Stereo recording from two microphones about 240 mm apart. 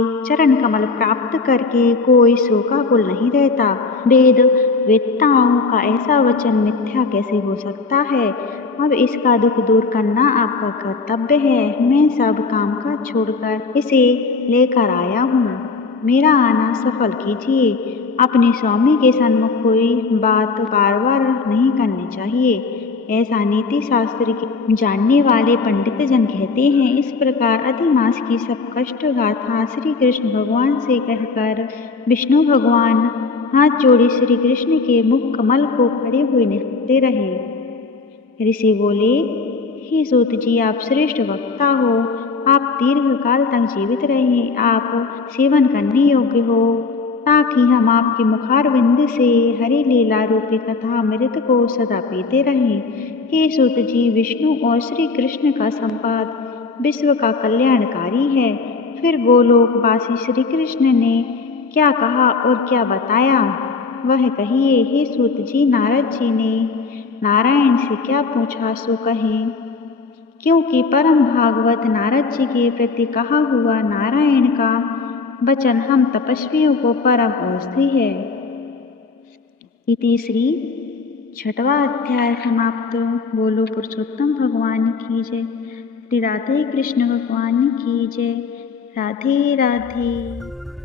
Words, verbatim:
चरण कमल प्राप्त करके कोई शोकाकुल नहीं रहता। वेद वेत्ताओं का ऐसा वचन मिथ्या कैसे हो सकता है। अब इसका दुख दूर करना आपका कर्तव्य है। मैं सब काम काज छोड़कर इसे लेकर आया हूँ, मेरा आना सफल कीजिए। अपने स्वामी के सन्मुख कोई बात बार बार नहीं करनी चाहिए, ऐसा नीति शास्त्र के जानने वाले पंडित जन कहते हैं। इस प्रकार अधिमास की सब कष्ट गाथा श्री कृष्ण भगवान से कहकर विष्णु भगवान हाथ जोड़े श्री कृष्ण के मुख कमल को खड़े हुए निहारते रहे। ऋषि बोले, हे सूत जी, आप श्रेष्ठ वक्ता हो, आप दीर्घ काल तक जीवित रहें, आप सेवन करने योग्य हो, ताकि हम आपके मुखारविंद से हरि लीला रूपी कथा अमृत को सदा पीते रहें। हे सूत जी, विष्णु और श्री कृष्ण का संवाद विश्व का कल्याणकारी है। फिर गोलोकवासी श्री कृष्ण ने क्या कहा और क्या बताया, वह कहिए। हे सूत जी, नारद जी ने नारायण से क्या पूछा सो कहें, क्योंकि परम भागवत नारद जी के प्रति कहा हुआ नारायण का वचन हम तपस्वियों को परम औषधि है। इति श्री छठवां अध्याय समाप्त। बोलो पुरुषोत्तम भगवान की जय। श्री राधे कृष्ण भगवान की जय। राधे राधे।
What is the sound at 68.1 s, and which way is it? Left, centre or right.
A woman's voice, left.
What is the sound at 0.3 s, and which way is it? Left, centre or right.
A woman's voice, left.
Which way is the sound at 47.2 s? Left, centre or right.
Left.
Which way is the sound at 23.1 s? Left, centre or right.
Left.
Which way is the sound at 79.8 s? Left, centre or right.
Left.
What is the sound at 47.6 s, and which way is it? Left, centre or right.
A woman's voice, left.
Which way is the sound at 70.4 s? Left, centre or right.
Left.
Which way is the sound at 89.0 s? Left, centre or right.
Left.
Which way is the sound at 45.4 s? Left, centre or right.
Left.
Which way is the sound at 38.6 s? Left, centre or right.
Left.